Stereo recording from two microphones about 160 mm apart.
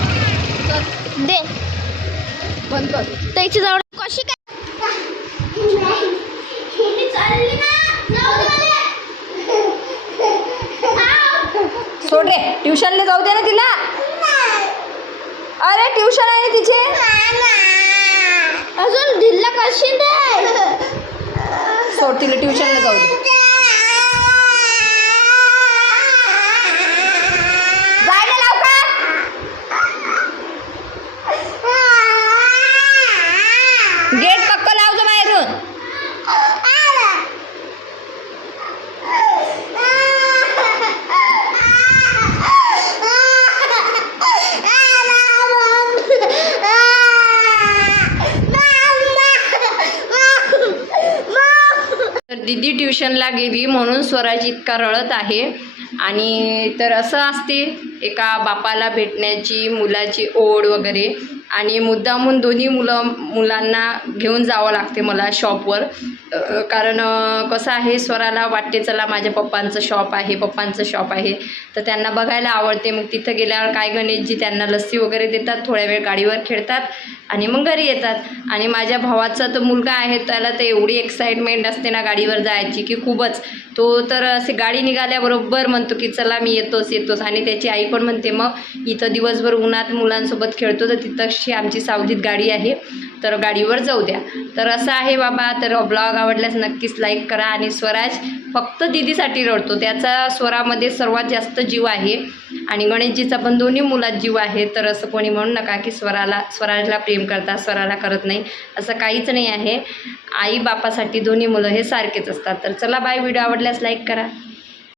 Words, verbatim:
दे बंद कर त्याची जवळ कशी काय सोड रे ट्युशनला जाऊ दे ना तिला अरे ट्युशन आहे ना तिचे अजून दिल्ला कशी दे सोड तिला ट्युशनला जाऊ दे जायला लवकर गेट पक्क लावतो बाहेरून दीदी ट्युशनला गेली म्हणून स्वराज इतका रडत आहे आणि तर असं असते एका बापाला भेटण्याची मुलाची ओढ वगैरे आणि मुद्दामून दोन्ही मुलं मुलांना घेऊन जावं लागते मला शॉपवर कारण कसं आहे स्वराला वाटते चला माझ्या पप्पांचं शॉप आहे पप्पांचं शॉप आहे तर त्यांना बघायला आवडते मग तिथं गेल्यावर काय गणेशजी त्यांना लस्सी वगैरे देतात थोड्या वेळ गाडीवर खेळतात आणि मग घरी येतात आणि माझ्या भावाचा तो मुलगा आहे त्याला तर एवढी एक्साइटमेंट असते ना गाडीवर जायची की खूपच तो तर असे गाडी निघाल्याबरोबर म्हणतो की चला मी येतोच येतोच आणि त्याची आई पण म्हणते मग इथं दिवसभर उन्हात मुलांसोबत खेळतो तर तिथंशी आमची सावलीत गाडी आहे तर गाडीवर जाऊ द्या तर असं आहे बाबा तर ब्लॉग आवडल्यास नक्कीच लाईक करा आणि स्वराज फक्त दीदीसाठी रडतो त्याचा स्वरामध्ये सर्वात जास्त जीव आहे आणि गणेशजीचा पण दोन्ही मुलात जीव आहे तर असं कोणी म्हणू नका की स्वराला स्वराजला प्रेम करतात स्वराला करत नाही असं काहीच नाही आहे आई बापासाठी दोन्ही मुलं हे सारखेच असतात तर चला बाय व्हिडिओ आवडल्यास लाईक करा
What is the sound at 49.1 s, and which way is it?
Belly laugh, 55° right (ahead or behind).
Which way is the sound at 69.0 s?
10° right (ahead or behind).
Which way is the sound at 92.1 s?
5° right (ahead or behind).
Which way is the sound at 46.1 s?
Centre (ahead or behind).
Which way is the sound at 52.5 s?
10° right (ahead or behind).